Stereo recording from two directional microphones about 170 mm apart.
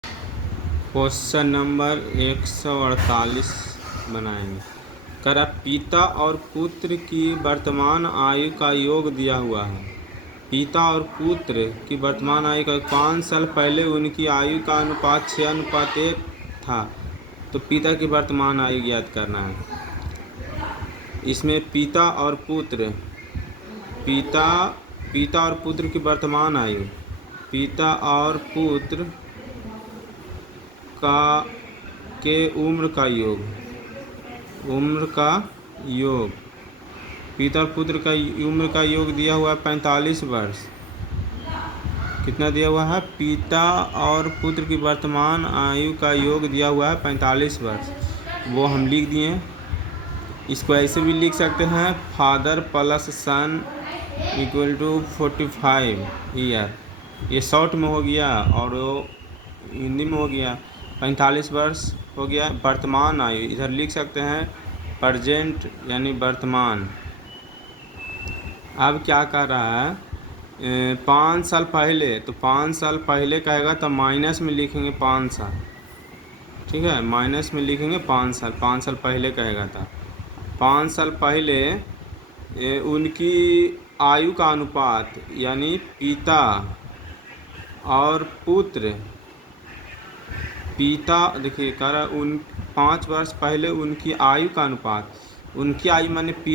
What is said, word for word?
Question number एक सौ अड़तालीस बनाएंगे। करा पिता और पुत्र की वर्तमान आयु का योग दिया हुआ है। पिता और पुत्र की वर्तमान आयु का पाँच साल पहले उनकी आयु का अनुपात छः अनुपात एक था, तो पिता की वर्तमान आयु ज्ञात करना है। इसमें पिता और पुत्र पिता पिता और पुत्र की वर्तमान आयु पिता और पुत्र का के उम्र का योग उम्र का योग पिता और पुत्र का उम्र का योग दिया हुआ है पैंतालीस वर्ष। कितना दिया हुआ है? पिता और पुत्र की वर्तमान आयु का योग दिया हुआ है पैंतालीस वर्ष। वो हम लिख दिए। इसको ऐसे भी लिख सकते हैं, father plus sun equal to forty five year. ये शॉर्ट में हो गया और वो हिंदी में हो गया। पैंतालीस वर्ष हो गया। वर्तमान आयु इधर लिख सकते हैं प्रेजेंट यानी वर्तमान। अब क्या कर रहा है? पाँच साल पहले, तो पाँच साल पहले कहेगा तो माइनस में लिखेंगे पाँच साल। ठीक है, माइनस में लिखेंगे पाँच साल। पाँच साल पहले कहेगा था। पाँच साल पहले ए, उनकी आयु का अनुपात यानी पिता और पुत्र पिता देखिए कह रहा उन पाँच वर्ष पहले उनकी आयु का अनुपात। उनकी आयु माने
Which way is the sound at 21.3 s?
25° right (ahead or behind).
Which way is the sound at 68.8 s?
25° right (ahead or behind).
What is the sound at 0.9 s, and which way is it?
Speech, 25° right (ahead or behind).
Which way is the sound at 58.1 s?
25° right (ahead or behind).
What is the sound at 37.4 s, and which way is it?
Speech, 25° right (ahead or behind).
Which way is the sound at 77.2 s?
25° right (ahead or behind).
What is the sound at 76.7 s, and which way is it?
Speech, 25° right (ahead or behind).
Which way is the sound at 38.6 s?
25° right (ahead or behind).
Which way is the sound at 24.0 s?
25° right (ahead or behind).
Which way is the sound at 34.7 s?
20° right (ahead or behind).